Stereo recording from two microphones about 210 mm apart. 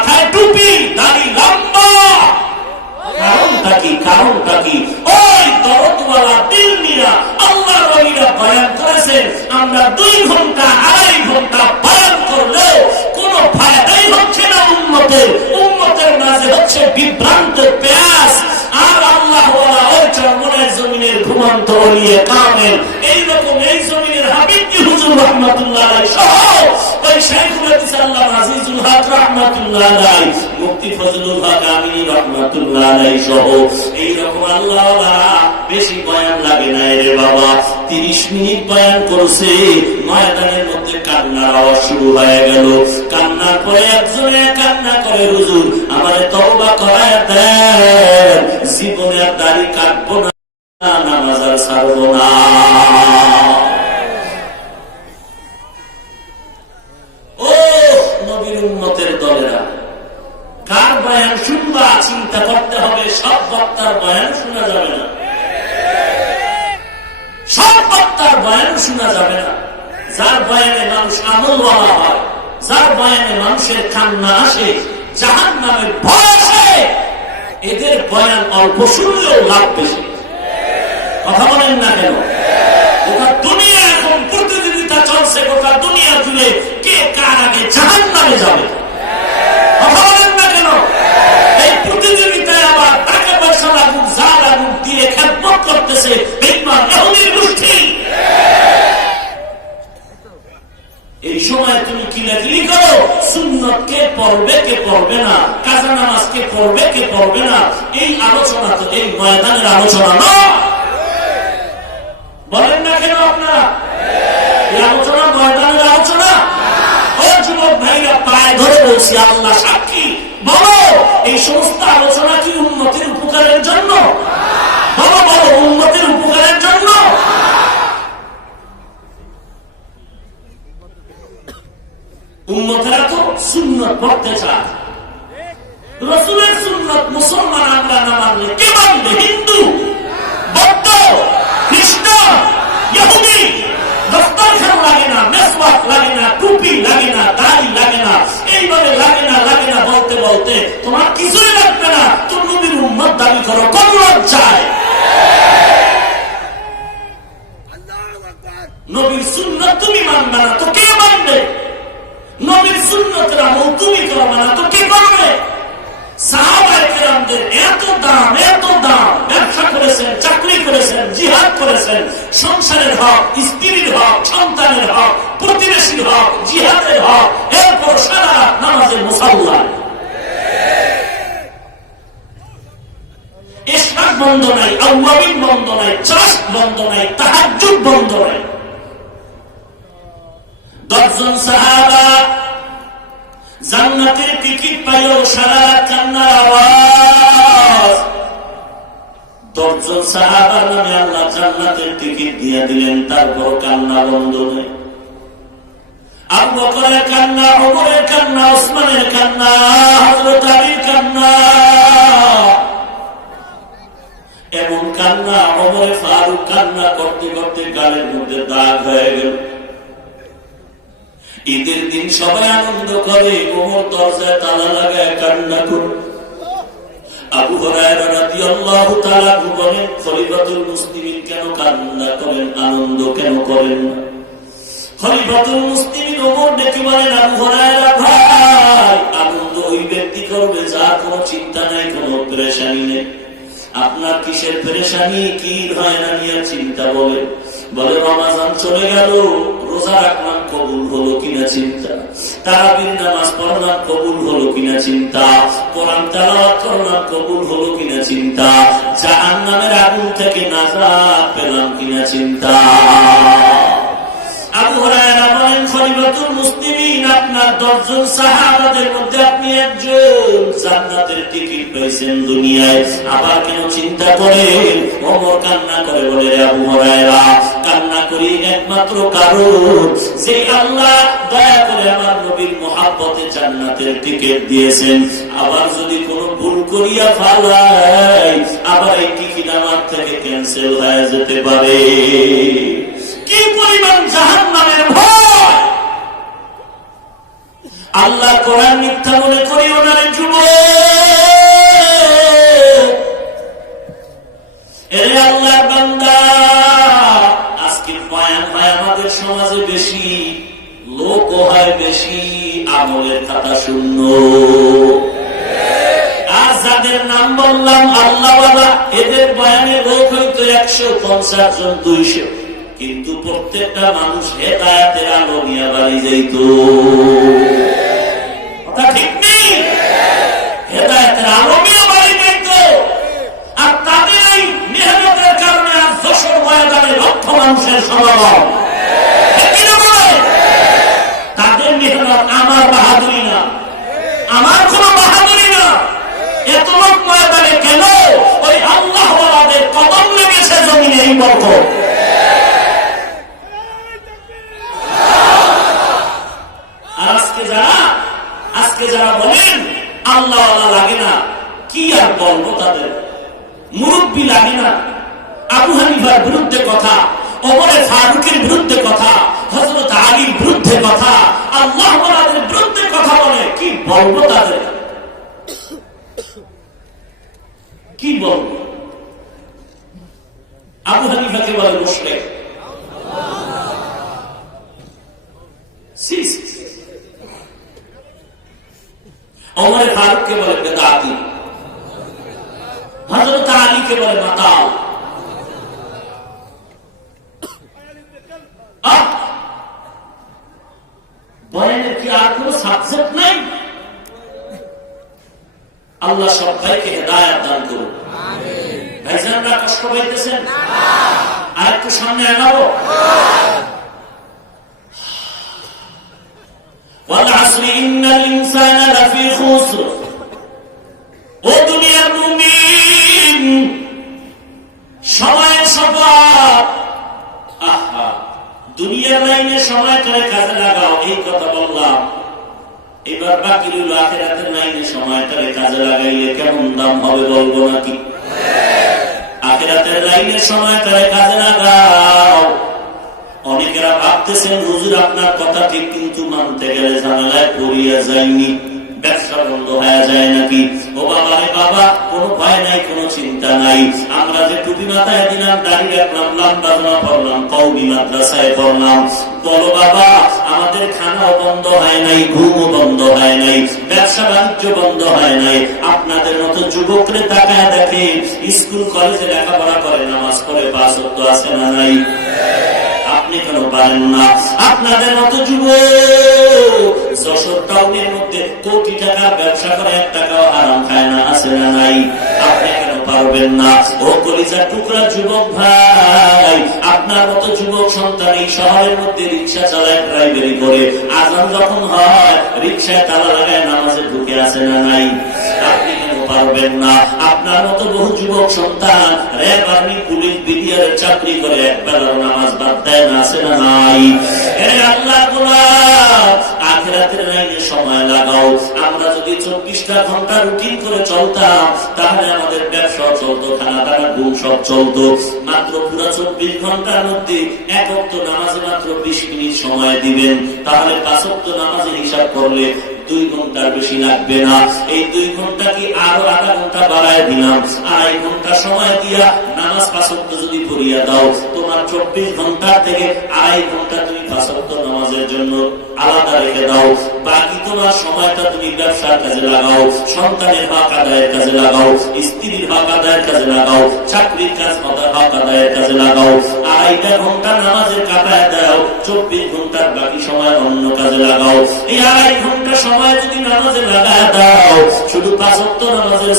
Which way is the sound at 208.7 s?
10° left (ahead or behind).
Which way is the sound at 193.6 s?
10° left (ahead or behind).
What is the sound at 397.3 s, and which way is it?
Cough, 20° right (ahead or behind).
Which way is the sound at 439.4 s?
10° left (ahead or behind).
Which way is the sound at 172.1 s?
10° left (ahead or behind).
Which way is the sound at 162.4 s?
10° left (ahead or behind).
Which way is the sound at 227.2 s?
10° left (ahead or behind).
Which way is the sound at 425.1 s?
10° left (ahead or behind).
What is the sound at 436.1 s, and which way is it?
Mantra, 10° left (ahead or behind).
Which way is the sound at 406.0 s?
10° left (ahead or behind).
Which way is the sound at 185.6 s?
10° left (ahead or behind).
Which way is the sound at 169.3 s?
10° left (ahead or behind).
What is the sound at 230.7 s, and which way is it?
Mantra, 10° left (ahead or behind).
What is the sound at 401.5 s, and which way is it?
Chant, 10° left (ahead or behind).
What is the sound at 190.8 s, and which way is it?
Speech, 10° left (ahead or behind).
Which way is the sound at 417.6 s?
10° left (ahead or behind).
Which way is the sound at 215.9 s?
10° left (ahead or behind).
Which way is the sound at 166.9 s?
10° left (ahead or behind).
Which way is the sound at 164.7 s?
10° left (ahead or behind).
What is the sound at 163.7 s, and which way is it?
Speech, 10° left (ahead or behind).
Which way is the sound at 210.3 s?
10° left (ahead or behind).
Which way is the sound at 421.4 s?
10° left (ahead or behind).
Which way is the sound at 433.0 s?
10° left (ahead or behind).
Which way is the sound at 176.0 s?
10° left (ahead or behind).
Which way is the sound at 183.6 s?
10° left (ahead or behind).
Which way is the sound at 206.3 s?
10° left (ahead or behind).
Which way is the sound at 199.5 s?
10° left (ahead or behind).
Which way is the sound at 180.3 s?
50° right (ahead or behind).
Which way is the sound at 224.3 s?
10° left (ahead or behind).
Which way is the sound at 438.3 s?
50° right (ahead or behind).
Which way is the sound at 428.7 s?
10° left (ahead or behind).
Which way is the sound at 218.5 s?
10° left (ahead or behind).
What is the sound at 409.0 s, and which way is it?
A man's voice, 10° left (ahead or behind).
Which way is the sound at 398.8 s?
10° left (ahead or behind).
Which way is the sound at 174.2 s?
10° left (ahead or behind).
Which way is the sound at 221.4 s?
10° left (ahead or behind).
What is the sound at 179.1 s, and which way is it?
Speech, 10° left (ahead or behind).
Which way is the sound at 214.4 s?
10° left (ahead or behind).